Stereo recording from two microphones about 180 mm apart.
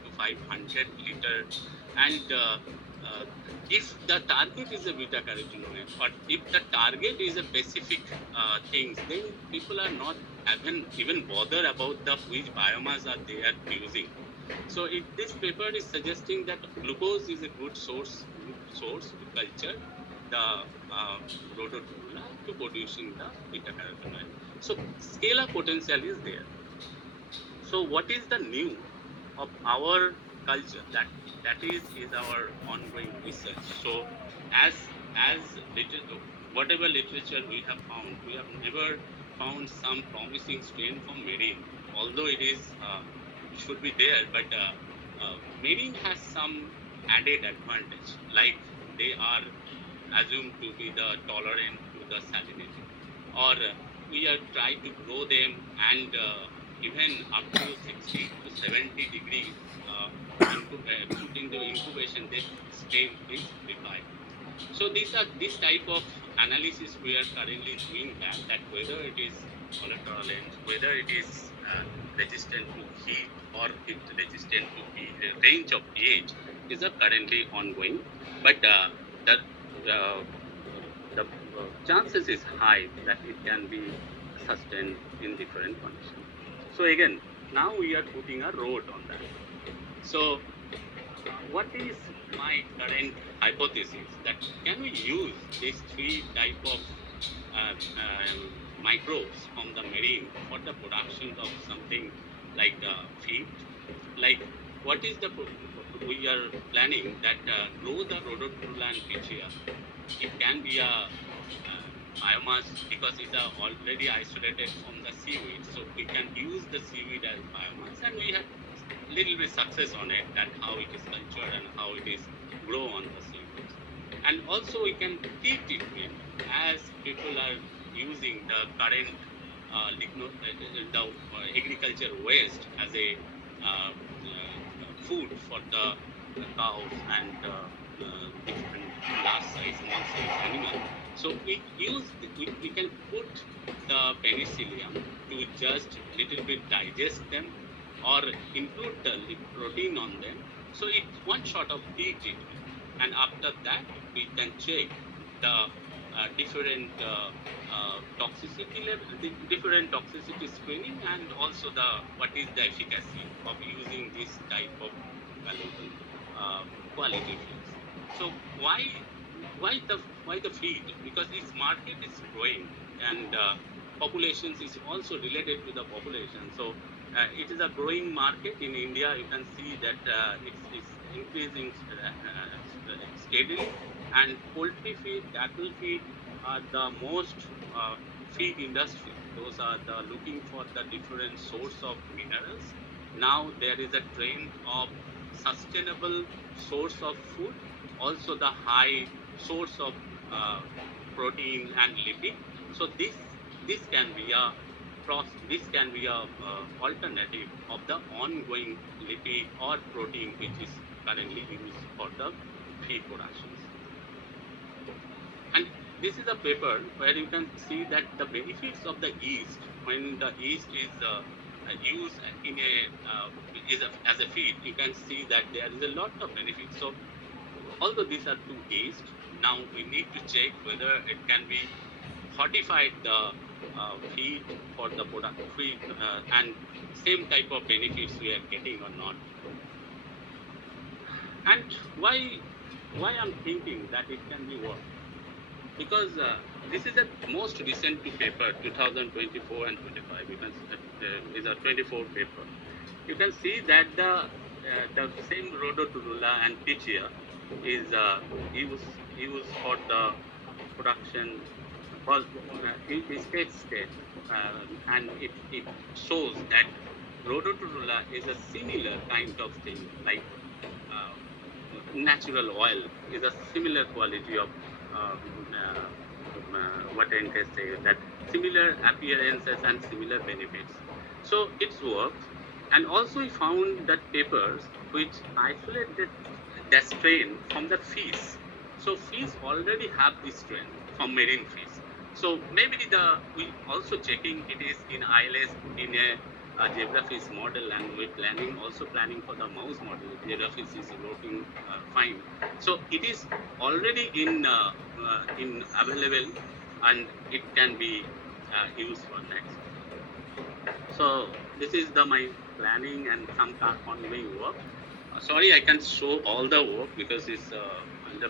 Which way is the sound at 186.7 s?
20° right (ahead or behind).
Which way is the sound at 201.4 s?
75° right (ahead or behind).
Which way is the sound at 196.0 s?
20° right (ahead or behind).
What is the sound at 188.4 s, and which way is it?
A man's voice, 65° right (ahead or behind).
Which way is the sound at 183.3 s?
65° right (ahead or behind).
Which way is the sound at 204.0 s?
25° right (ahead or behind).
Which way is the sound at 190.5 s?
20° right (ahead or behind).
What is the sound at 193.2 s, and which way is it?
Speech, 20° right (ahead or behind).